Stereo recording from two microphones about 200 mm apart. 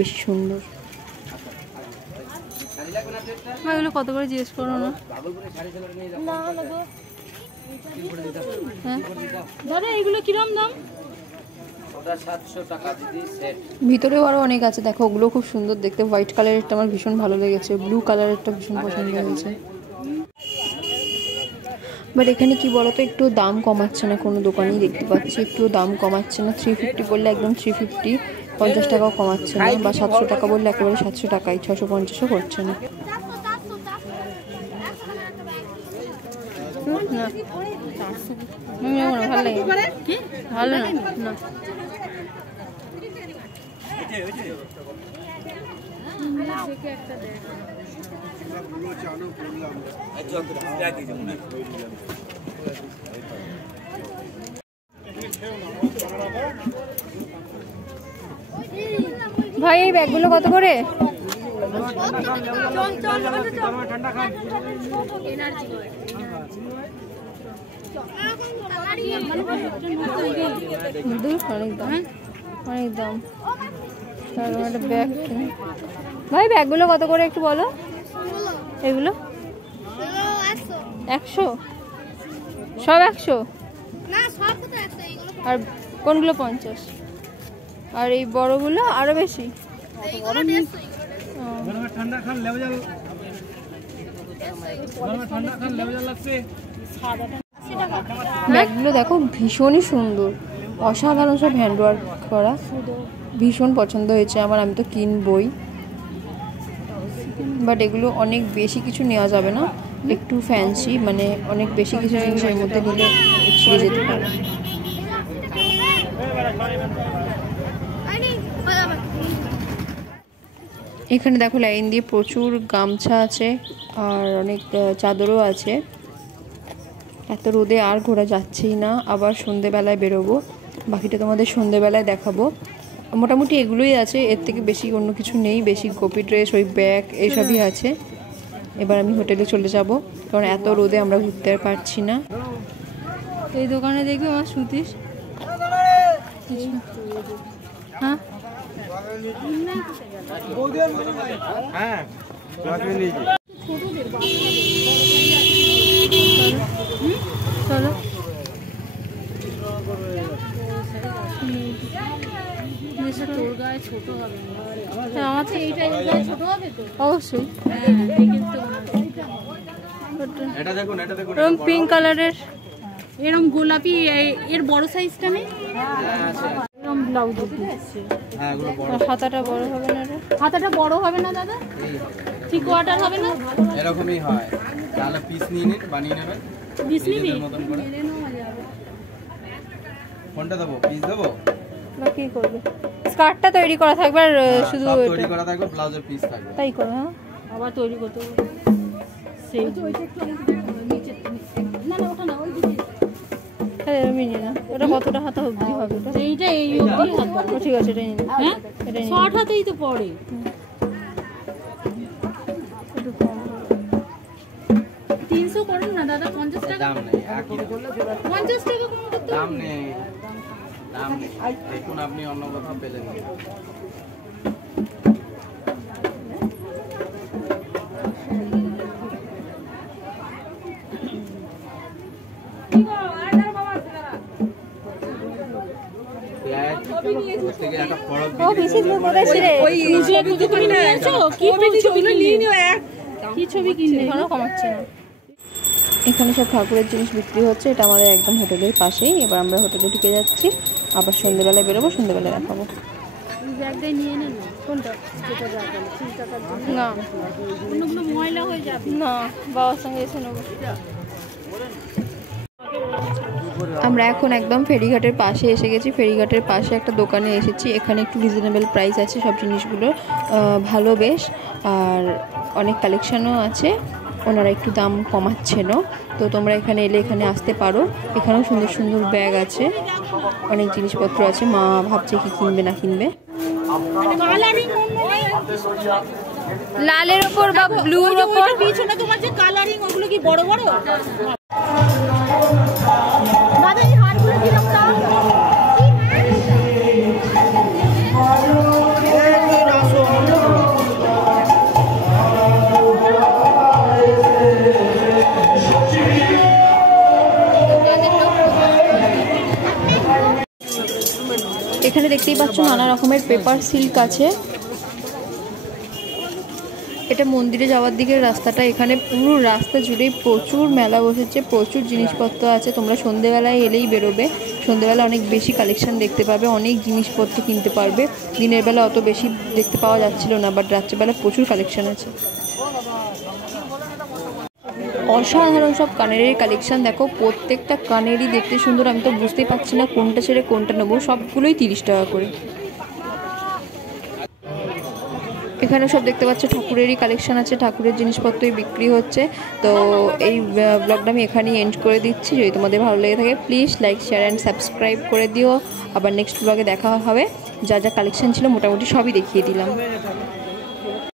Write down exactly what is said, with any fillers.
বেশ সুন্দর। এগুলো কত করে জিজ্ঞেস করো না? দাদা এগুলো কিরম দাম? ভিতরেও আরো অনেক আছে, দেখো ওগুলো খুব সুন্দর দেখতে। হোয়াইট কালারেরটা আমার ভীষণ ভালো লেগেছে, ব্লু কালারেরটা ভীষণ পছন্দ হয়েছে। বাট এখানে কি বলতো, একটু দাম কমাচ্ছে না, কোনো দোকানেই দেখতে পাচ্ছি একটু দাম কমাচ্ছে না। থ্রি ফিফটি বললে একদম থ্রি ফিফটি, পঞ্চাশ টাকাও কমাচ্ছে না, বা সাতশো টাকা বললে একেবারে সাতশো টাকাই, ছশো পঞ্চাশও করছে না। ভালো লাগে, ভালো না না ভাই এই ব্যাগগুলো কত করে? অনেক দাম, অনেক দাম। একটা ব্যাগ, ভাই ব্যাগগুলো কত করে একটু বলো? এগুলো একশো, সব একশো, আর কোনগুলো পঞ্চাশ, আর এই বড়গুলো আরো বেশি। ঠান্ডা খান লেবুজাল, ঠান্ডা খান লেবুজাল লাগছে। ব্যাগগুলো দেখো ভীষণই সুন্দর, অসাধারণ, সব হ্যান্ডওয়ার্ক করা, ভীষণ পছন্দ হয়েছে আমার। আমি তো কিনবই, বাট এগুলো অনেক বেশি কিছু নেওয়া যাবে না, একটু ফ্যান্সি, মানে অনেক বেশি কিছু জিনিস এর মধ্যে নিলে ছিঁড়ে যেতে পারে। এখানে দেখো লাইন দিয়ে প্রচুর গামছা আছে আর অনেক চাদরও আছে। এত রোদে আর ঘোরা যাচ্ছেই না, আবার সন্ধেবেলায় বেরোবো, বাকিটা তোমাদের সন্ধেবেলায় দেখাবো। মোটামুটি এগুলোই আছে, এর থেকে বেশি অন্য কিছু নেই, বেশি গোপি ড্রেস, ওই ব্যাগ এইসবই আছে। এবার আমি হোটেলে চলে যাব, কারণ এত রোদে আমরা ঘুরতে আর পারছি না। এই দোকানে দেখবি আমার সুতিস, হ্যাঁ চলো অবশ্যই। এরকম পিঙ্ক কালারের, এরকম গোলাপি, এর বড় সাইজটা নেই, এরকম ব্লাউজ হাতাটা বড় হবে না, হাতাটা বড় হবে না দাদা, ঠিক কোয়ার্টার হবে না, এরকমই হয়। তাহলে পিস নিয়ে নিন, বানিয়ে নেবেন, পিস নিবি মতন করে। কোনটা দেবো? পিস দেবো না কি করবে? স্কার্টটা তৈরি করা থাকবে আর শুধু সব তৈরি করা থাকবে, ব্লাউজের পিস থাকবে। তাই করো। হ্যাঁ আবার তৈরি করতে হবে। সেই ওইটা একটু নিচে না না ওটা না ওই দিকে। হ্যাঁ মিনি না ওটা কতটা হাতা অবধি হবে? এটা এইটা এই অবধি হাতা। ঠিক আছে এটাই নিন। হ্যাঁ এটা শর্ট হাতেই তো পড়ে। তিনশো করুন না দাদা, পঞ্চাশ টাকা দাম নেই। একই পঞ্চাশ টাকা কম করতে দাম নেই, দাম নেই। দেখুন আপনি অন্য কোথাও পেলেন না। ও বেশি দূর কোথায় ছিল? ওই ছবি তো তুমি না আছো কি ছবি নিয়ে নিও। এক কি ছবি কিনলে কোনো কমাচ্ছে না। এখানে সব ঠাকুরের জিনিস বিক্রি হচ্ছে। এটা আমাদের একদম হোটেলের পাশেই। এবার আমরা হোটেলে ঢুকে যাচ্ছি, আবার সন্ধ্যেবেলায় বেরোবো, সন্ধ্যেবেলায় দেখাবো। ব্যাগটা নিয়ে নেন। কোনটা? যেটা যাবে তিন টাকার জন্য না, অন্যগুলো ময়লা হয়ে যাবে না। বাবার সঙ্গে এসে নেবো। আমরা এখন একদম ফেরিঘাটের পাশে এসে গেছি। ফেরিঘাটের পাশে একটা দোকানে এসেছি। এখানে একটু রিজনেবল প্রাইস আছে সব জিনিসগুলো, ভালো বেশ, আর অনেক কালেকশানও আছে। ওনারা একটু দাম কমাচ্ছেনও, তো তোমরা এখানে এলে এখানে আসতে পারো। এখানেও সুন্দর সুন্দর ব্যাগ আছে, অনেক জিনিসপত্র আছে। মা ভাবছে কি কিনবে না কিনবে। লালের ওপর বা ব্লুর ওপর পিছনে তোমার যে কালারিং ওগুলো কি বড় বড়? দাদা এই হারগুলো কি রকম দাম? এখানে দেখতেই পাচ্ছ নানা রকমের পেপার সিল্ক আছে। এটা মন্দিরে যাওয়ার দিকের রাস্তাটা। এখানে পুরো রাস্তা জুড়েই প্রচুর মেলা বসেছে, প্রচুর জিনিসপত্র আছে। তোমরা সন্ধেবেলায় এলেই বেরোবে, সন্ধেবেলা অনেক বেশি কালেকশন দেখতে পাবে, অনেক জিনিসপত্র কিনতে পারবে। দিনের বেলা অত বেশি দেখতে পাওয়া যাচ্ছিল না, বাট রাত্রেবেলা প্রচুর কালেকশন আছে। অসাধারণ সব কানেরের কালেকশন দেখো, প্রত্যেকটা কানেরই দেখতে সুন্দর। আমি তো বুঝতেই পারছি না কোনটা ছেড়ে কোনটা নেবো। সবগুলোই তিরিশ টাকা করে। এখানে সব দেখতে পাচ্ছ ঠাকুরেরই কালেকশন আছে, ঠাকুরের জিনিসপত্রই বিক্রি হচ্ছে। তো এই ব্লগটা আমি এখানেই এন্ড করে দিচ্ছি। যদি তোমাদের ভালো লেগে থাকে please like share and subscribe করে দিও। আবার নেক্সট ব্লগে দেখা হবে। যা যা কালেকশন ছিল মোটামুটি সবই দেখিয়ে দিলাম।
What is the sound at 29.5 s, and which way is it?
Speech, 15° right (ahead or behind).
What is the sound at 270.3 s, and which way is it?
A woman's voice, 30° right (ahead or behind).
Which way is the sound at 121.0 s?
40° right (ahead or behind).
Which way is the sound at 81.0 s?
Centre (ahead or behind).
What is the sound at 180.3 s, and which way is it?
Speech, 55° right (ahead or behind).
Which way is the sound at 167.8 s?
55° right (ahead or behind).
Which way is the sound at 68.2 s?
45° left (ahead or behind).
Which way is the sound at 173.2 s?
50° right (ahead or behind).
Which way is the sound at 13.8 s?
25° right (ahead or behind).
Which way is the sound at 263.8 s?
40° right (ahead or behind).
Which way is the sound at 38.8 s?
Centre (ahead or behind).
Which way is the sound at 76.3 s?
5° left (ahead or behind).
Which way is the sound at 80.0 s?
40° left (ahead or behind).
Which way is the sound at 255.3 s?
55° right (ahead or behind).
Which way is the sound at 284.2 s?
35° right (ahead or behind).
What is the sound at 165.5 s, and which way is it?
A woman's voice, 50° right (ahead or behind).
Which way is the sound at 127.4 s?
30° right (ahead or behind).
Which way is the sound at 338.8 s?
30° right (ahead or behind).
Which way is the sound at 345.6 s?
35° right (ahead or behind).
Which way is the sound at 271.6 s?
30° right (ahead or behind).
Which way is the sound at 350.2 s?
35° right (ahead or behind).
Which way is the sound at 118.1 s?
70° left (ahead or behind).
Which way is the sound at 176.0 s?
45° left (ahead or behind).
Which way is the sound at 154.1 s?
50° right (ahead or behind).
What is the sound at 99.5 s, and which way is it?
Speech, 15° right (ahead or behind).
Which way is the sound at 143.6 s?
30° right (ahead or behind).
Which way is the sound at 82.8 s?
Centre (ahead or behind).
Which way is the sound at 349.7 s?
10° right (ahead or behind).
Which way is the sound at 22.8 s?
30° right (ahead or behind).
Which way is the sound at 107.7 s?
30° right (ahead or behind).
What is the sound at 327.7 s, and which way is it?
Speech, 30° right (ahead or behind).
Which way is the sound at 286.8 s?
Centre (ahead or behind).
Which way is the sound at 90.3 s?
55° left (ahead or behind).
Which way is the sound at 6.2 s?
15° right (ahead or behind).